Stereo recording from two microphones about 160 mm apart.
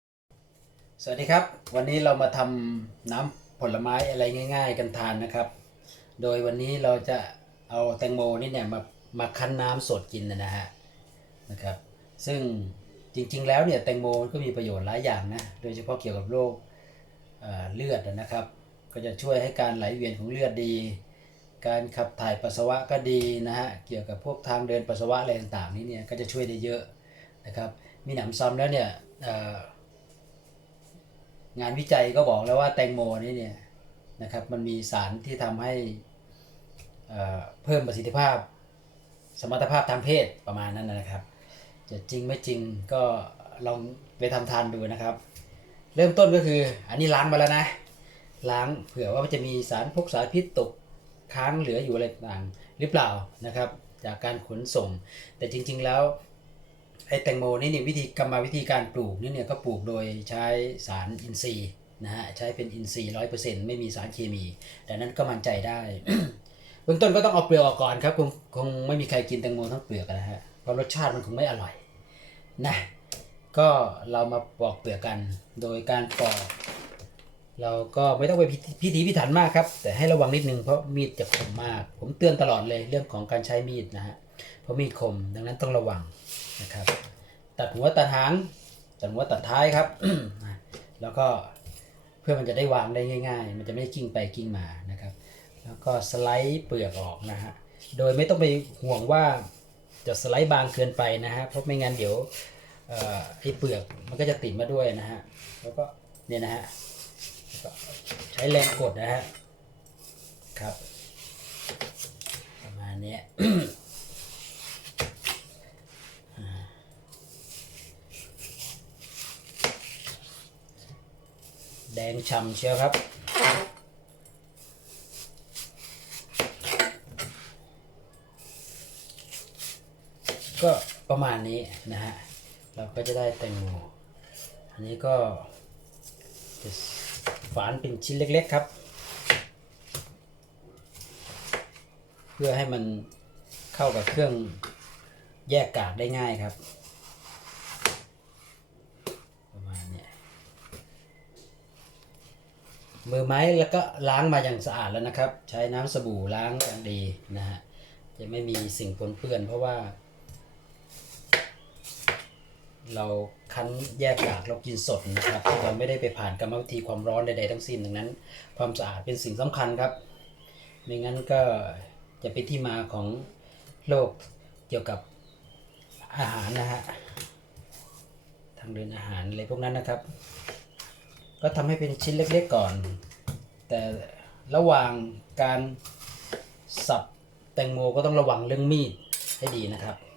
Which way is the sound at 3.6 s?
20° left (ahead or behind).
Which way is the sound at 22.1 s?
50° right (ahead or behind).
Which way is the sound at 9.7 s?
30° left (ahead or behind).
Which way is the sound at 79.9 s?
20° left (ahead or behind).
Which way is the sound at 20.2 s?
20° left (ahead or behind).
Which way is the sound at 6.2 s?
20° left (ahead or behind).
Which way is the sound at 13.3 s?
20° left (ahead or behind).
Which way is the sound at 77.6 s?
25° left (ahead or behind).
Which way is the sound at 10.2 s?
20° left (ahead or behind).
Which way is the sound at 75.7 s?
20° left (ahead or behind).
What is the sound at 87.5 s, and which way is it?
Speech, 25° left (ahead or behind).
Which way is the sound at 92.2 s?
25° left (ahead or behind).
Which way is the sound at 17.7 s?
20° left (ahead or behind).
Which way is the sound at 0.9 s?
20° left (ahead or behind).